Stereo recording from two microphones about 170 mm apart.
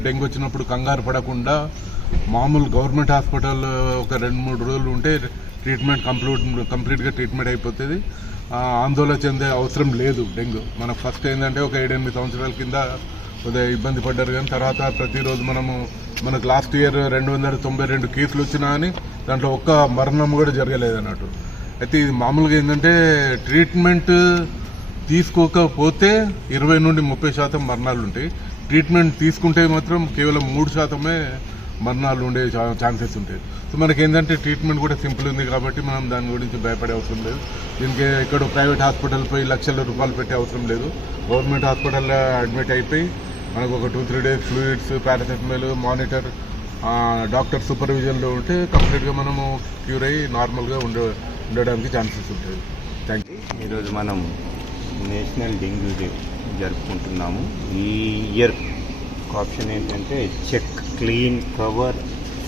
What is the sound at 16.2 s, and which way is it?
A man's voice, 20° left (ahead or behind).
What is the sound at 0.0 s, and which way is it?
A man's voice, 20° left (ahead or behind).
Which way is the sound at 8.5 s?
20° left (ahead or behind).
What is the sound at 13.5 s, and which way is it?
A man's voice, 20° left (ahead or behind).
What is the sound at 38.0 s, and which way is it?
A man's voice, 20° left (ahead or behind).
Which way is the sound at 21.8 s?
15° left (ahead or behind).